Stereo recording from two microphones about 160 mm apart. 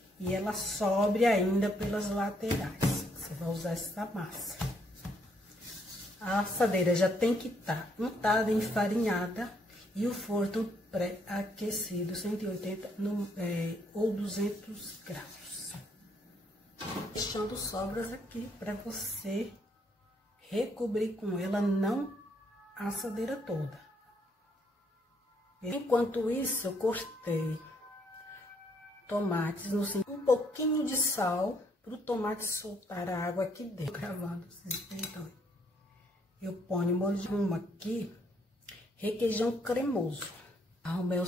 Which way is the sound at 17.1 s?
25° left (ahead or behind).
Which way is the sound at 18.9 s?
Centre (ahead or behind).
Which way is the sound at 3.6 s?
Centre (ahead or behind).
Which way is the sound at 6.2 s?
5° left (ahead or behind).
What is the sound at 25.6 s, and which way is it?
Speech, 5° left (ahead or behind).